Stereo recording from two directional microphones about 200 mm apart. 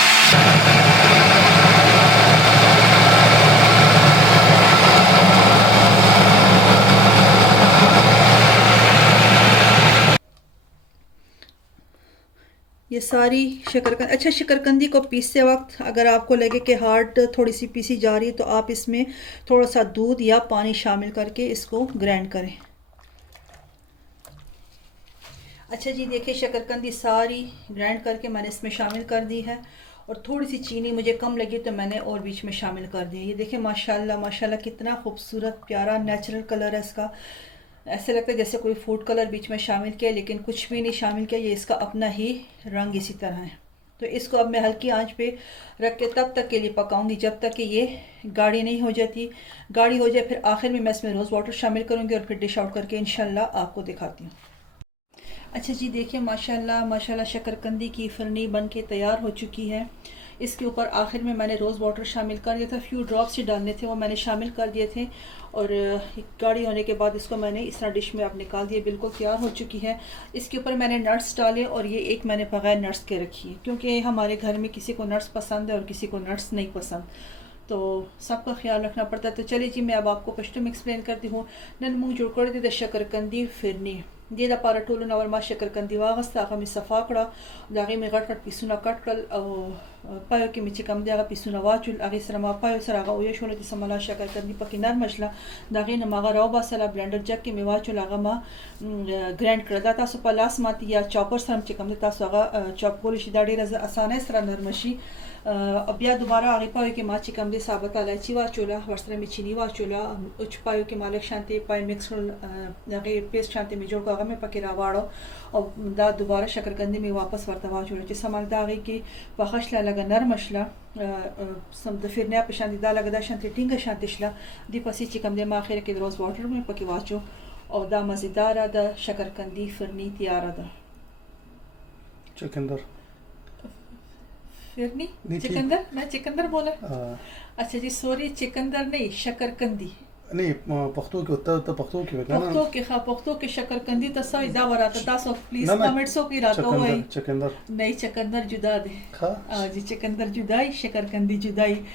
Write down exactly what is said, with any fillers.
ये सारी शकरकंद, अच्छा शकरकंदी को पीसते वक्त अगर आपको लगे कि हार्ड थोड़ी सी पीसी जा रही है तो आप इसमें थोड़ा सा दूध या पानी शामिल करके इसको ग्राइंड करें। अच्छा जी, देखिए शकरकंदी सारी ग्राइंड करके मैंने इसमें शामिल कर दी है और थोड़ी सी चीनी मुझे कम लगी तो मैंने और बीच में शामिल कर दी। ये देखिए माशाल्लाह माशाल्लाह कितना खूबसूरत प्यारा नेचुरल कलर है इसका। ऐसे लगता है जैसे कोई फूड कलर बीच में शामिल किया, लेकिन कुछ भी नहीं शामिल किया, ये इसका अपना ही रंग इसी तरह है। तो इसको अब मैं हल्की आंच पे रख के तब तक के लिए पकाऊंगी जब तक कि ये गाढ़ी नहीं हो जाती। गाढ़ी हो जाए फिर आखिर में मैं इसमें रोज़ वाटर शामिल करूंगी और फिर डिश आउट करके इंशाल्लाह आपको दिखाती हूँ। अच्छा जी, देखिए माशाल्लाह माशाल्लाह शकरकंदी की फिरनी बन के तैयार हो चुकी है। इसके ऊपर आखिर में मैंने रोज़ वाटर शामिल कर दिया था, फ्यू ड्रॉप्स ही डालने थे वो मैंने शामिल कर दिए थे और गाढ़ी होने के बाद इसको मैंने इस तरह डिश में अब निकाल दिया, बिल्कुल तैयार हो चुकी है। इसके ऊपर मैंने नट्स डाले और ये एक मैंने बगैर नट्स के रखी है क्योंकि हमारे घर में किसी को नट्स पसंद है और किसी को नट्स नहीं पसंद, तो सबका ख्याल रखना पड़ता है। तो चलिए जी, मैं अब आपको पश्तो में एक्सप्लेन करती हूँ। नन मूंग जुड़ कर दी शकरकंदी फिरनी दे द पारा टोलो नवर मा शकरकंदी वागस्ता आगा में सफ़ा कड़ा दागे में गट गट पिसुना कट कल पायो के मिची कम दिया पिसुना वाचुल आगे सरमा पायो सर आगा उये शोले ती समला शकरकंदी पकिनार मछला दागे नमागा राव बासला ब्लेंडर जग के में वाचुल आगा मा ग्राइंड कर दा तासो पलास माती या चॉपर सरम चिकम दे तासो आगा चॉप कोली शिदाड़ी रज़ आसान है सरा नरमशी अब या दोबारा आगे पायो के माँ चिकम दे साबत इलायची वाचुला वर्सरा में चीनी वाचुला उच पायो के मालिक शांति पायो मिक्स आगे पेस्ट शांति में जोड़ में पकेरा वाड़ो और दा दोबारा शकरकंदी में वापस वर्तवा छोड़ो जिस समाल दागे की पखशला लगा नर मशला सम फिरने पे शांति दा लगा शांति टिंग शांतिशला दी पसी चिकम दे माखिर के रोज़ वाटर में पके वाचो और दा मज़ेदार दा शकरकंदी फिरनी तैयार दा चिकंदर फिरनी चिकंदर मैं चिकंदर बोला। अच्छा जी सॉरी, चिकंदर नहीं शकरकंदी नहीं पख्तो के उत्तर तो पख्तो के ना पख्तो के खा पख्तो के शकरकंदी तो सही दा वराता तासो प्लीज कमेंट्स हो की रातो है चिकंदर नहीं चिकंदर जुदा दे हां जी चिकंदर जुदाई शकरकंदी जुदाई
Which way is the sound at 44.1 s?
45° left (ahead or behind).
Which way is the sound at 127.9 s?
35° left (ahead or behind).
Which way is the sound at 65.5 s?
30° left (ahead or behind).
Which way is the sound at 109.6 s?
30° left (ahead or behind).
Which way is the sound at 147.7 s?
35° left (ahead or behind).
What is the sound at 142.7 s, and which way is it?
A woman's voice, 40° left (ahead or behind).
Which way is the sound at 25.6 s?
50° left (ahead or behind).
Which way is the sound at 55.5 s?
45° left (ahead or behind).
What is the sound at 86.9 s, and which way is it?
Speech, 35° left (ahead or behind).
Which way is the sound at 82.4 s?
35° left (ahead or behind).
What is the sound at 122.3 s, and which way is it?
Speech, 35° left (ahead or behind).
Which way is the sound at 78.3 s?
40° left (ahead or behind).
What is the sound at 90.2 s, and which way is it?
Speech, 40° left (ahead or behind).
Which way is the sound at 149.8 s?
35° left (ahead or behind).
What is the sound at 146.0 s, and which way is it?
A woman's voice, 35° left (ahead or behind).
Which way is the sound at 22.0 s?
50° left (ahead or behind).